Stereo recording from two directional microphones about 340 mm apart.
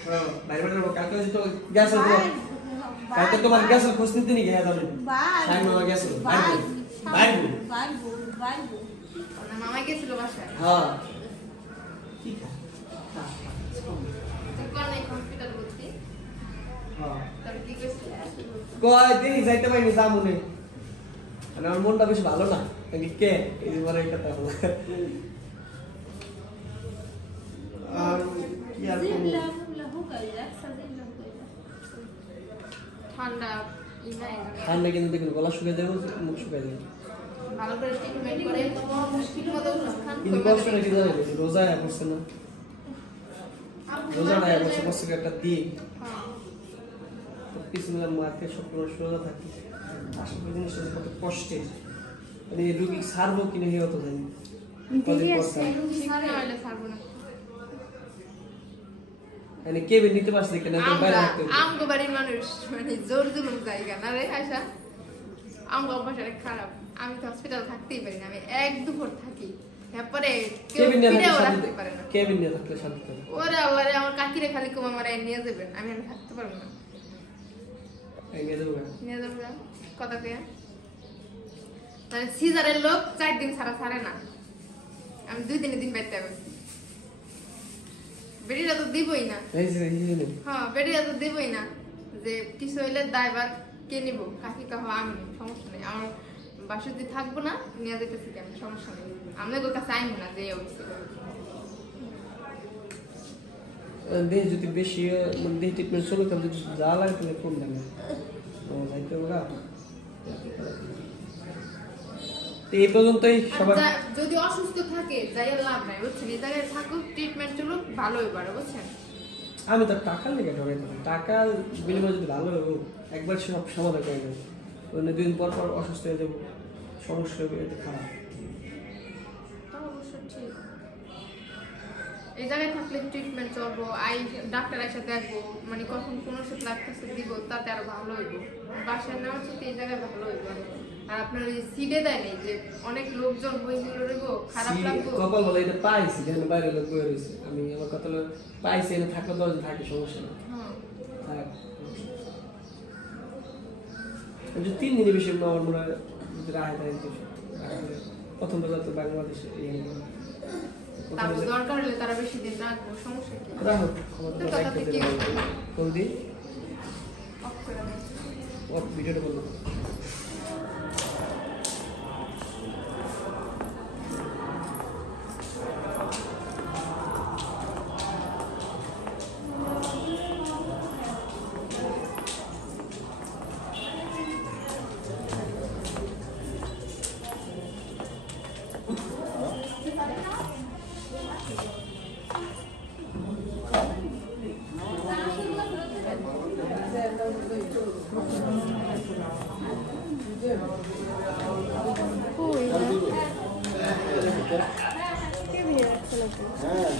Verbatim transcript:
হ্যাঁ বাইরে বাইরে কালকে তো গ্যাস আছে কালকে তোমার গ্যাসের খোঁজ নিতে নি গিয়া যাবে সাইন মামা গ্যাস বাইরে বাইরে বাইরে বাইরে না মামা গেছিল বাসায় হ্যাঁ ঠিক আছে হ্যাঁ তো কোন নাই কম্পিউটার বলতে হ্যাঁ তার কি কইছিল কই দিন যাইতে পাইনি সামনে আমার মনটা বেশ ভালো না আমি কে এই বড় কথা হলো আর কি আর ঠান্ডা ইনাই ঠান্ডা কিন্তু দেখুন গলা শুকিয়ে যাবে মুখ শুকিয়ে যাবে ভালো করে ট্রিটমেন্ট করে মুশকিল মতো খান কিন্তু কষ্ট নাকি জানেন রোজা আছে না রোজা নাই আছে কষ্ট একটা দিন হ্যাঁ তো পিছনে মাকে শুক্র রোজা থাকে আসলে জিনিসটা কত কষ্টে মানে রোগী সারবো কিনা হে হতো জানি কত কষ্ট রোগী সারে হলে সারবো না মানে কে বের নিতে পারছে কেন তো বাইরে রাখতে আমগো বাড়ির মানুষ মানে জোর জুলুম জায়গা না রে আশা আমগো অবস্থা খারাপ আমি তো হসপিটাল থাকতেই পারি না আমি এক দুপুর থাকি তারপরে কেউ ফিরেও রাখতে পারে না কেবিন নিয়ে থাকলে শান্তি পাবে ওরে আল্লাহ রে আমার কাকিরে খালি কোমা মারাই নিয়ে যাবেন আমি আর থাকতে পারবো না এই নিয়ে যাবো নিয়ে যাবো কথা কইয়া মানে সিজারের লোক চার দিন ছাড়া ছাড়ে না আমি দুই দিনে দিন বাইতে হবে বেরিয়া তো দিবই না হ্যাঁ বেরিয়া তো দিবই না যে কিছু হইলে দায়ভার কে নিব কাকি কাহ আমি সমস্যা নেই আমার বাসাতে থাকবো না নিয়ে যেতেছি আমি সমস্যা নেই আমাদের কাছে আইন না যে দেহ যদি বেশি দেহ ট্রিটমেন্ট শুরু করলে যা লাগে তাহলে কম লাগে যাইতে ওরা এই পর্যন্তই সবাই যদি অসুস্থ থাকে যাইয়া লাভ নাই বুঝছেন এই জায়গায় থাকুক ট্রিটমেন্ট চলুক ভালো হইবারে বুঝছেন আমি তো টাকা লেগে ধরে টাকা বিনিময়ে যদি ভালো হবে একবার সব সমাধান করে দেবো অন্য দুই দিন পর পর অসুস্থ হয়ে যাবো সমস্যা হবে এটা খারাপ অবশ্য ঠিক এই জায়গায় থাকলে ট্রিটমেন্ট চলবো আই ডাক্তার এসে দেখবো মানে কখন কোন ওষুধ লাগতেছে দিব তাতে আরো ভালো হইব বাসায় নেওয়ার সাথে এই জায়গায় ভালো হইব আর আপনার ওই সিডে দেয় নেই যে অনেক লোকজন হইগুলো রইব খারাপ লাগবে কপাল বলে এটা পাইছি যেন বাইরে লোক বই রইছে আমি আমার কথা হলো পাইছি এনে থাকলে দশ দিন থাকে সমস্যা না হ্যাঁ যে তিন দিনের বেশি আমার মনে হয় যদি রাহে দেয় প্রথম বেলা তো বাংলাদেশে এই তার দরকার হলে তারা বেশি দিন রাখবো সমস্যা কি রাখো কথাতে কি বলদি অফ করে দাও অফ ভিডিওটা বলো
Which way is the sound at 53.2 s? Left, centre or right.
Left.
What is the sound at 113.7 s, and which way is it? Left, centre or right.
A woman's voice, centre.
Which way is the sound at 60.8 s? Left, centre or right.
Centre.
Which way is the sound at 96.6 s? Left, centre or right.
Centre.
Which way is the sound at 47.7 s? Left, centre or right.
Centre.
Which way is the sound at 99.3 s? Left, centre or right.
Centre.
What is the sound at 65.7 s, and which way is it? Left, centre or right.
A man's voice, centre.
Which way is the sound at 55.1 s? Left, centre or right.
Centre.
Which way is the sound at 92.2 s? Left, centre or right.
Centre.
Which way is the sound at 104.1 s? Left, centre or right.
Left.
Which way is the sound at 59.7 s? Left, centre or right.
Left.